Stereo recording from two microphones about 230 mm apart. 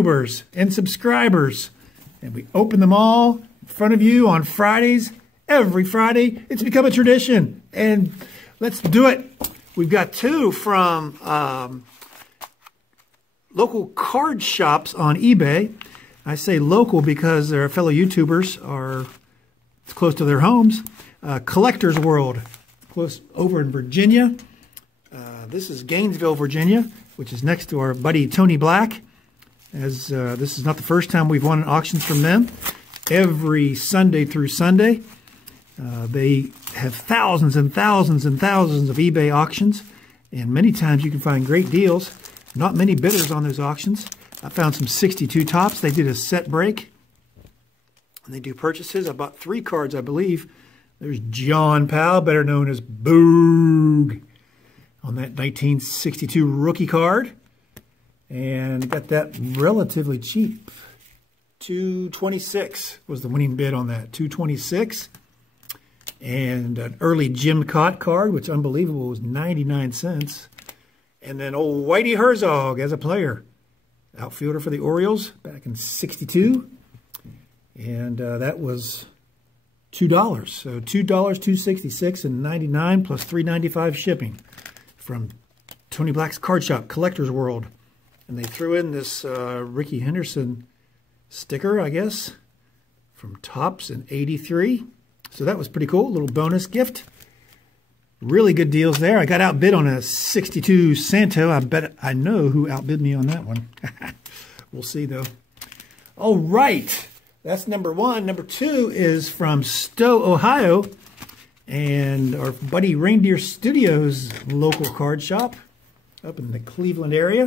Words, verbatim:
and subscribers, and we open them all in front of you on Fridays. Every Friday, it's become a tradition, and let's do it. We've got two from um, local card shops on eBay. I say local because their fellow YouTubers are it's close to their homes. Uh, Collector's World, close over in Virginia. Uh, this is Gainesville, Virginia, which is next to our buddy Tony Black. As uh, this is not the first time we've won auctions from them. Every Sunday through Sunday, uh, they have thousands and thousands and thousands of eBay auctions, and many times you can find great deals. Not many bidders on those auctions. I found some sixty-two tops. They did a set break, and they do purchases. I bought three cards, I believe. There's John Powell, better known as Boog, on that nineteen sixty-two rookie card. And got that relatively cheap. two twenty-six was the winning bid on that. two twenty-six. And an early Jim Cott card, which unbelievable was ninety-nine cents. And then old Whitey Herzog as a player. Outfielder for the Orioles back in sixty-two. And uh, that was two dollars. So two dollars, two sixty-six and ninety-nine plus three ninety-five shipping from Tony Black's Card Shop, Collector's World. And they threw in this uh, Ricky Henderson sticker, I guess, from Topps in eighty-three. So that was pretty cool. A little bonus gift. Really good deals there. I got outbid on a sixty-two Santo. I bet I know who outbid me on that one. We'll see, though. All right. That's number one. Number two is from Stowe, Ohio. And our buddy Reindeer Studios local card shop up in the Cleveland area.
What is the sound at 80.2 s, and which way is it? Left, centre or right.
Speech, centre.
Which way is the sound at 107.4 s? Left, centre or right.
Centre.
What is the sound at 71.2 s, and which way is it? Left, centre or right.
Speech, centre.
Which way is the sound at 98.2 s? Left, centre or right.
Centre.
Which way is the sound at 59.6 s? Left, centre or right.
Centre.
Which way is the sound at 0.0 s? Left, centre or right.
Centre.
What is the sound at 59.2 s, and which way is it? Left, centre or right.
Speech, right.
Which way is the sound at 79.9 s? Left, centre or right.
Right.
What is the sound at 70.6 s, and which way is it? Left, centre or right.
Camera, centre.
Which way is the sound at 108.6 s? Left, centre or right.
Centre.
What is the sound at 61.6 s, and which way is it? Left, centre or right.
Speech, right.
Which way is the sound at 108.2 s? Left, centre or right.
Centre.